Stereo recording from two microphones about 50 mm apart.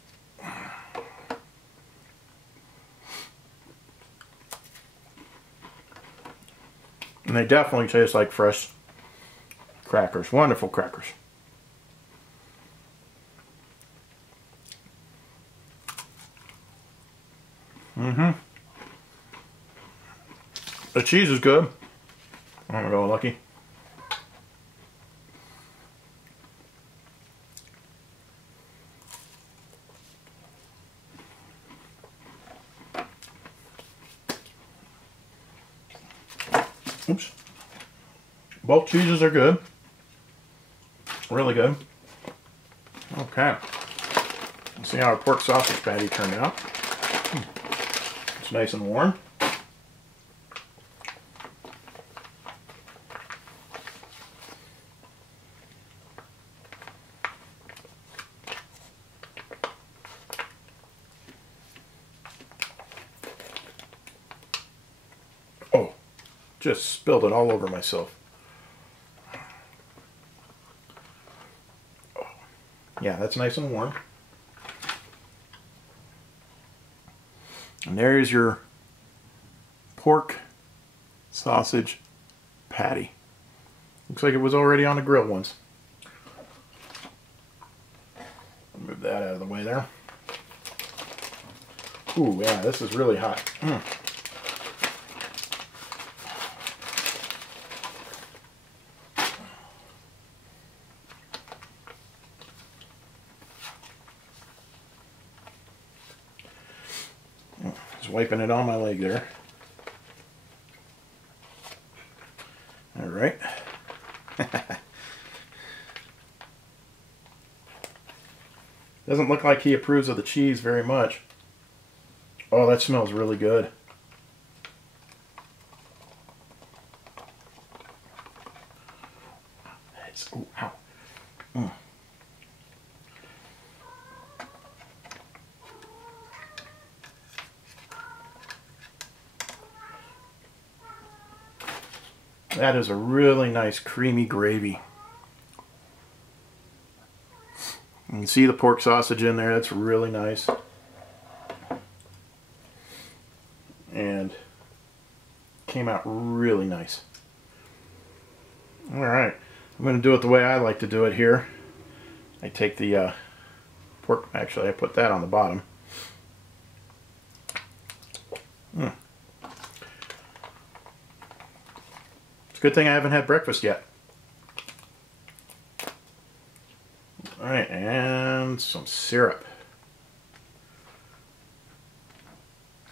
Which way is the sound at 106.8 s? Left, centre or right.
Left.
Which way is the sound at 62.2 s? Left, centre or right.
Left.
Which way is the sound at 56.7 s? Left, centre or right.
Left.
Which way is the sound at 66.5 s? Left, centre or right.
Left.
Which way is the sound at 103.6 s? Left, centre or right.
Left.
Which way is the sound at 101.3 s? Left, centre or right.
Left.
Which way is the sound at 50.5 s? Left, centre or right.
Left.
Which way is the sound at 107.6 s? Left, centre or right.
Left.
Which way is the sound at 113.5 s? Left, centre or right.
Left.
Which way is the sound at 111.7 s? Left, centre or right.
Left.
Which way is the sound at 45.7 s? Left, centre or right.
Left.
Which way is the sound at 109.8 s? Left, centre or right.
Left.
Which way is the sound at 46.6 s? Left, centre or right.
Left.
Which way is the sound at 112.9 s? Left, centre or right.
Left.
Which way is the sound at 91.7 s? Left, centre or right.
Left.